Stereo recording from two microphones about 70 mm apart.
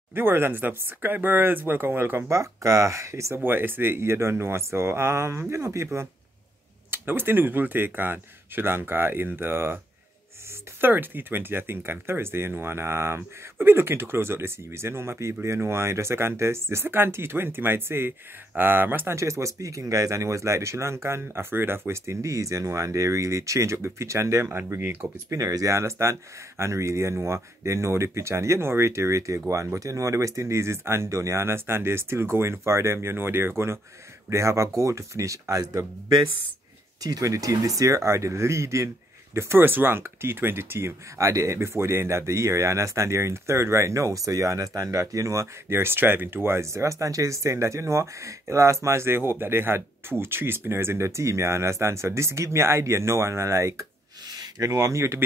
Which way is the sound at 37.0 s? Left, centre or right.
Right.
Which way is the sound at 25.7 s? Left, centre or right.
Right.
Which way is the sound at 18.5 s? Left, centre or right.
Right.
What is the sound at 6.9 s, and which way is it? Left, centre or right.
Speech, right.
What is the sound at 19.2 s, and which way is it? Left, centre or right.
Speech, right.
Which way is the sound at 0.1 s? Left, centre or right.
Right.